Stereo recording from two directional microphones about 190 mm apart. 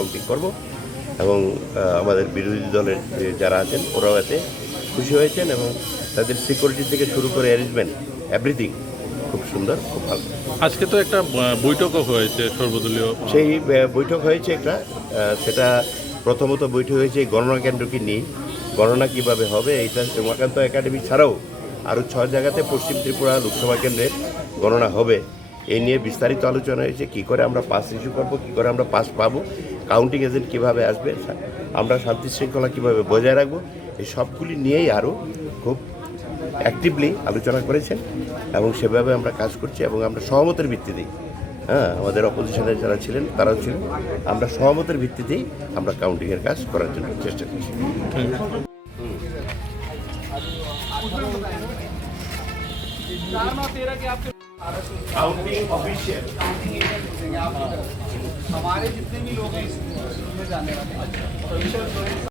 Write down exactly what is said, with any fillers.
করব এবং আমাদের বিরোধী দলের যারা আছেন ওরাও এতে খুশি হয়েছেন এবং তাদের সিকিউরিটি থেকে শুরু করে অ্যারেঞ্জমেন্ট এভরিথিং খুব সুন্দর, খুব ভালো। আজকে তো একটা বৈঠকও হয়েছে সর্বদলীয়, সেই বৈঠক হয়েছে একটা, সেটা প্রথমত বৈঠক হয়েছে গণনা কেন্দ্রকে নিয়ে, গণনা কীভাবে হবে এইটা উমাকান্ত একাডেমি ছাড়াও আরও ছয় জায়গাতে পশ্চিম ত্রিপুরা লোকসভা কেন্দ্রের গণনা হবে, এই নিয়ে বিস্তারিত আলোচনা হয়েছে। কী করে আমরা পাস ইস্যু করবো, কী করে আমরা পাস পাবো, কাউন্টিং এজেন্ট কীভাবে আসবে, আমরা শান্তি শৃঙ্খলা কীভাবে বজায় রাখবো, এই সবগুলি নিয়েই আরও খুব অ্যাক্টিভলি আলোচনা করেছেন এবং সেভাবে আমরা কাজ করছি এবং আমরা সহমতের ভিত্তিতেই, হ্যাঁ আমাদের অপোজিশনের যারা ছিলেন তারাও ছিলেন, আমরা সহমতের ভিত্তিতেই আমরা কাউন্টিংয়ের কাজ করার জন্য চেষ্টা করছি। काउंटिंग ऑफिशियल काउंटिंग एजेंट पूछेंगे आप, हमारे जितने भी लोग हैं इसमें जाने वाले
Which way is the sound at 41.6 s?
10° left (ahead or behind).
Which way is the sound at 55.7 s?
5° right (ahead or behind).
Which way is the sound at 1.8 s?
5° left (ahead or behind).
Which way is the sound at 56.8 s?
60° left (ahead or behind).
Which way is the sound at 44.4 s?
15° left (ahead or behind).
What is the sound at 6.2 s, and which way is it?
Speech, 5° left (ahead or behind).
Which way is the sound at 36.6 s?
10° left (ahead or behind).